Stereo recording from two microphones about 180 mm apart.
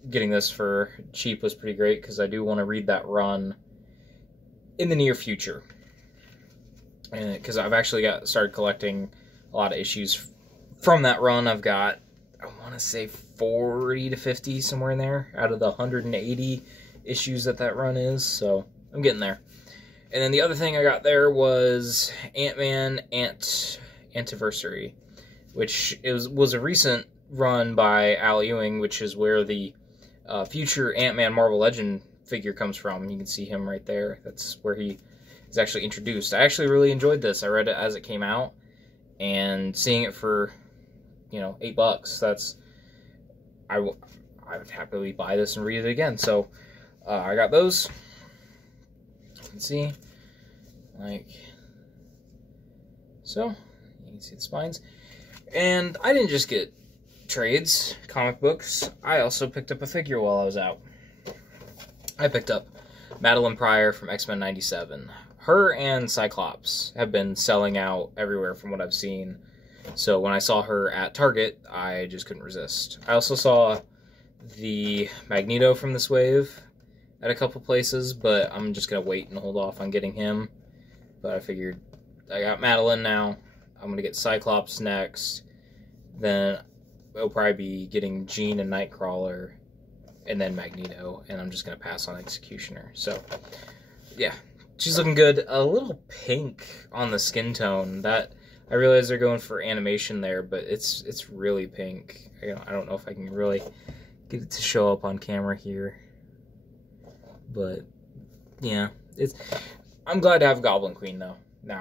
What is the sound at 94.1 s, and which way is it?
Speech, centre (ahead or behind).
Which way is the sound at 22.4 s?
Centre (ahead or behind).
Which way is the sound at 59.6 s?
15° right (ahead or behind).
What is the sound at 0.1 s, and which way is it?
Speech, 10° right (ahead or behind).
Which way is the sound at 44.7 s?
5° right (ahead or behind).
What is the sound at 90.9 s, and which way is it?
Speech, centre (ahead or behind).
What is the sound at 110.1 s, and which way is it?
Speech, 5° right (ahead or behind).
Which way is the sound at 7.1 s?
5° right (ahead or behind).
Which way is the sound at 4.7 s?
5° right (ahead or behind).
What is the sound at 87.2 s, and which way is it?
Speech, centre (ahead or behind).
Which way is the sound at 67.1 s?
Centre (ahead or behind).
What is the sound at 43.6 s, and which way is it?
Speech, 5° right (ahead or behind).